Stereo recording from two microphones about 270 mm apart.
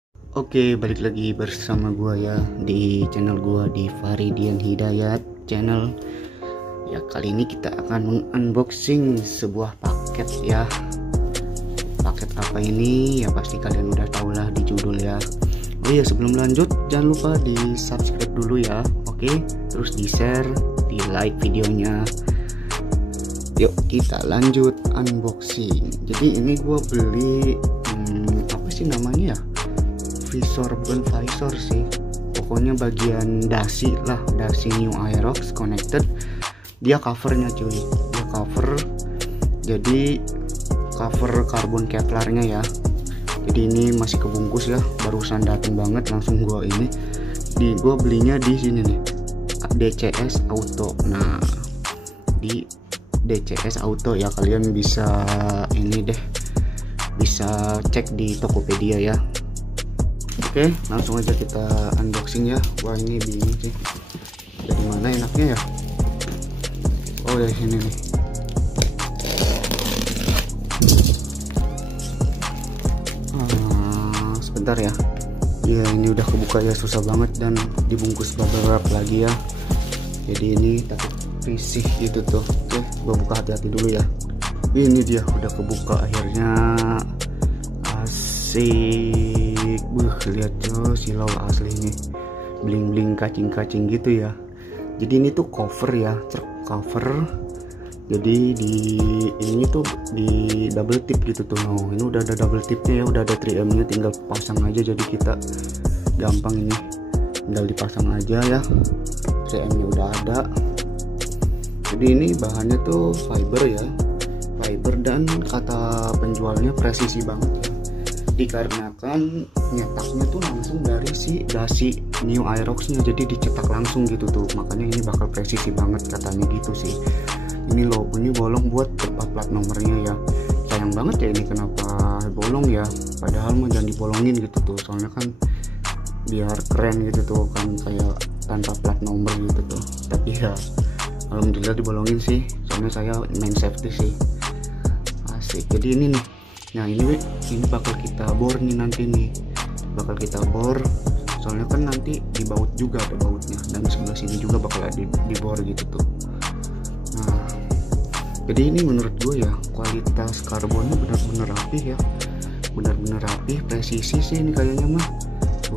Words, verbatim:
Oke, balik lagi bersama gua ya di channel gua di Faridian Hidayat channel. Ya, kali ini kita akan unboxing sebuah paket ya. Paket apa ini? Ya pasti kalian udah tahu lah di judul ya. Oh ya, sebelum lanjut jangan lupa di subscribe dulu ya. Oke, terus di share, di like videonya. Yuk kita lanjut unboxing. Jadi ini gua beli hmm, apa sih namanya ya? Visor, bukan visor sih, pokoknya bagian dasi lah, dasi New Aerox connected. Dia covernya cuy, dia cover, jadi cover karbon kevlarnya ya. Jadi ini masih kebungkus ya, barusan datang banget langsung gua ini di gua belinya di sini nih, D C S Auto. Nah di D C S Auto ya, kalian bisa ini deh, bisa cek di Tokopedia ya. Oke, langsung aja kita unboxing ya. Wah, ini bingung sih, dari mana enaknya ya? Oh, dari sini nih. Ah, sebentar ya. Ya, ini udah kebuka ya, susah banget dan dibungkus bubble wrap lagi ya. Jadi ini takut risih gitu tuh. Oke, gua buka hati-hati dulu ya. Ini dia udah kebuka akhirnya. Asik. Buh, lihat tuh silau aslinya, bling-bling kacing-kacing gitu ya. Jadi ini tuh cover ya, cover. Jadi di ini tuh di double tip gitu tuh. Oh, ini udah ada double tipnya ya, udah ada tiga M nya, tinggal pasang aja. Jadi kita gampang ini, tinggal dipasang aja ya. tiga M nya udah ada. Jadi ini bahannya tuh fiber ya, fiber, dan kata penjualnya presisi banget ya. Dikarenakan nyetaknya tuh langsung dari si dasi New Aerox nya, jadi dicetak langsung gitu tuh, makanya ini bakal presisi banget katanya gitu sih. Ini loh, ini bolong buat tempat plat nomornya ya. Sayang banget ya ini kenapa bolong ya, padahal mau jangan dibolongin gitu tuh, soalnya kan biar keren gitu tuh kan, kayak tanpa plat nomor gitu tuh. Tapi ya alhamdulillah dibolongin sih, soalnya saya main safety sih. Asik. Jadi ini nih, nah ini ini bakal kita bor nih nanti nih, bakal kita bor, soalnya kan nanti di baut juga ada bautnya, dan sebelah sini juga bakal ada di, di bor gitu tuh. Nah jadi ini menurut gue ya, kualitas karbonnya benar-benar rapi ya, benar-benar rapi, presisi sih ini kayaknya mah.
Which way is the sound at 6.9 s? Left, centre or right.
Centre.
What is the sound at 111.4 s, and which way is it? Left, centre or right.
Music, centre.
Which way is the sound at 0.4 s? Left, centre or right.
Centre.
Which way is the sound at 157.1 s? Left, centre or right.
Centre.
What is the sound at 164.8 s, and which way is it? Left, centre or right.
Music, centre.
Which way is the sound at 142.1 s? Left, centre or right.
Centre.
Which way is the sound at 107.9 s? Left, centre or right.
Centre.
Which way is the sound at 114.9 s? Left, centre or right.
Right.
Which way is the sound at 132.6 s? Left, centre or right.
Centre.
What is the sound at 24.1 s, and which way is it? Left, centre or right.
Speech, right.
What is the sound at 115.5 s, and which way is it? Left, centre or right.
Speech, centre.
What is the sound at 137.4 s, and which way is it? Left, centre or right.
Speech, centre.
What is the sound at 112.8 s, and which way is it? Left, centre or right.
Speech, centre.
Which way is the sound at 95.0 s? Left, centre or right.
Centre.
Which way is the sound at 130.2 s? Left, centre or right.
Centre.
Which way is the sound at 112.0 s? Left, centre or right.
Centre.